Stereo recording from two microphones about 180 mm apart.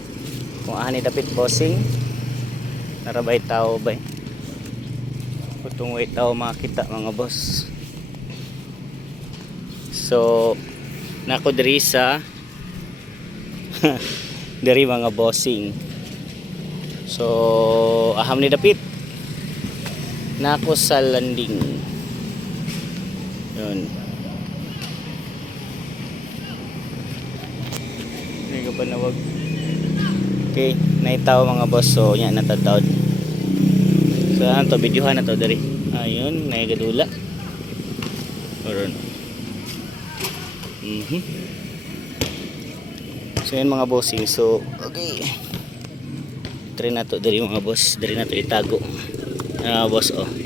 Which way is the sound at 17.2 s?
10° left (ahead or behind).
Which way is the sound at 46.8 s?
15° right (ahead or behind).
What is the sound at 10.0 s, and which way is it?
Speech, 5° right (ahead or behind).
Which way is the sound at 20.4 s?
Centre (ahead or behind).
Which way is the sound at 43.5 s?
20° right (ahead or behind).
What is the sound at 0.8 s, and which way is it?
Speech, 10° right (ahead or behind).